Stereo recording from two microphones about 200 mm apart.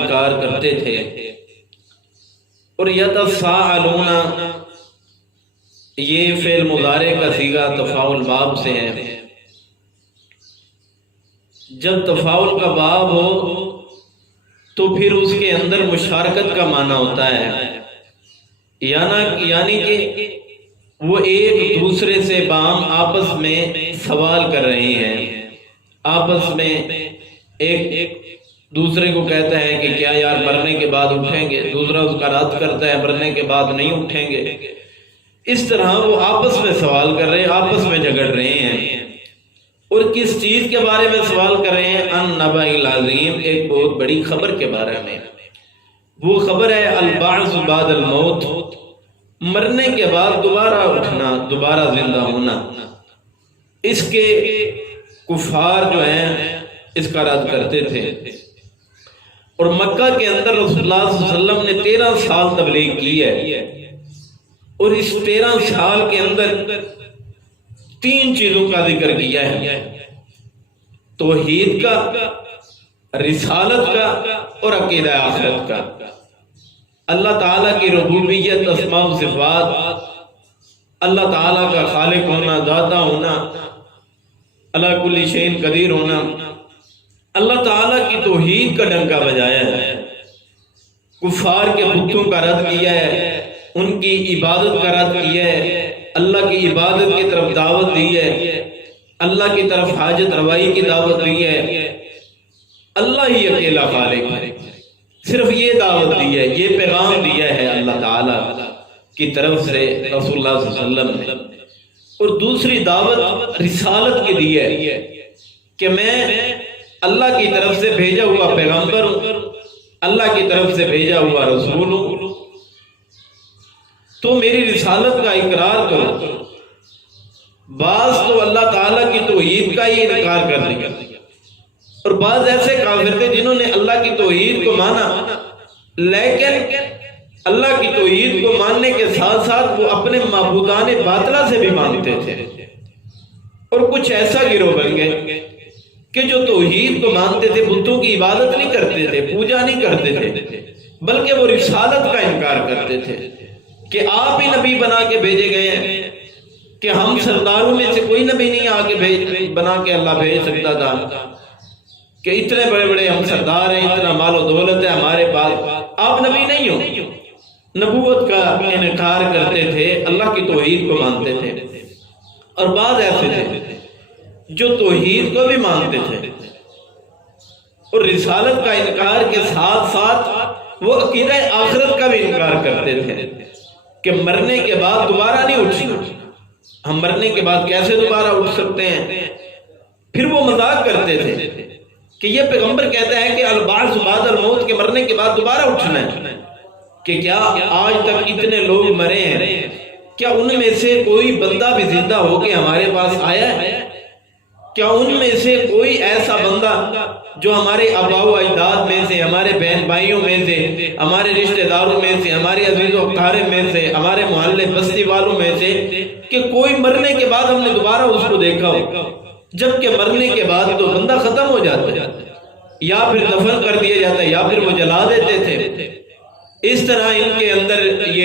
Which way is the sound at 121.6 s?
55° right (ahead or behind).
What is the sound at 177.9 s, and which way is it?
A man's voice, 55° right (ahead or behind).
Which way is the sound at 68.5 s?
55° right (ahead or behind).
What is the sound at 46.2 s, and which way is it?
A man's voice, 55° right (ahead or behind).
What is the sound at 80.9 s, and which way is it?
A man's voice, 55° right (ahead or behind).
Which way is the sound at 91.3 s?
55° right (ahead or behind).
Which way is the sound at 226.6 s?
55° right (ahead or behind).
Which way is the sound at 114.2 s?
55° right (ahead or behind).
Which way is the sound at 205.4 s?
55° right (ahead or behind).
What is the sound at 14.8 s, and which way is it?
A man's voice, 55° right (ahead or behind).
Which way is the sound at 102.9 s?
55° right (ahead or behind).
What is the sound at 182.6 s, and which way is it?
A man's voice, 55° right (ahead or behind).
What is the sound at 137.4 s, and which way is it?
A man's voice, 55° right (ahead or behind).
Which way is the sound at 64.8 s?
55° right (ahead or behind).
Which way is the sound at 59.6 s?
55° right (ahead or behind).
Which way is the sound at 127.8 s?
55° right (ahead or behind).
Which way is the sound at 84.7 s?
55° right (ahead or behind).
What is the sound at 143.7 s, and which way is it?
A man's voice, 55° right (ahead or behind).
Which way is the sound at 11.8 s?
55° right (ahead or behind).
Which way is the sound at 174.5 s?
55° right (ahead or behind).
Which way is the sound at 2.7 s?
55° right (ahead or behind).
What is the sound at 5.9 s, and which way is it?
A man's voice, 55° right (ahead or behind).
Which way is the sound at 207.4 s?
55° right (ahead or behind).